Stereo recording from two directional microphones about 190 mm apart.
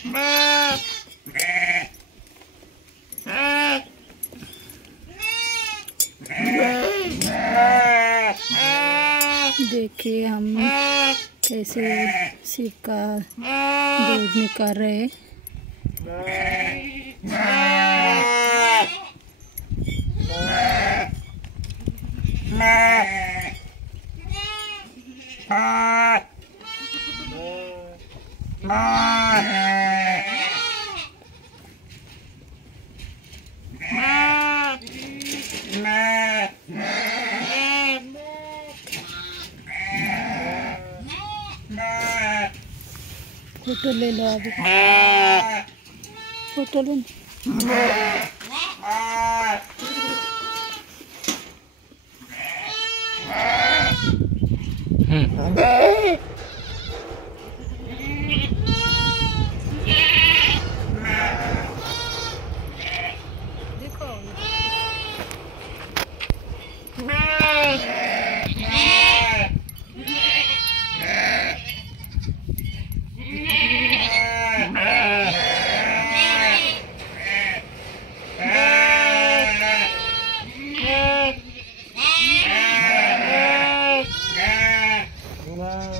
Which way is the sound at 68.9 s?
40° left (ahead or behind).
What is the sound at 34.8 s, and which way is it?
Sheep, 55° left (ahead or behind).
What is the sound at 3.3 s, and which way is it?
Goat, 20° left (ahead or behind).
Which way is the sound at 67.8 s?
60° left (ahead or behind).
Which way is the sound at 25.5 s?
60° left (ahead or behind).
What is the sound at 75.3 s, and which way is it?
Sheep, 65° left (ahead or behind).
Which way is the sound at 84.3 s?
55° left (ahead or behind).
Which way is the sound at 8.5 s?
20° left (ahead or behind).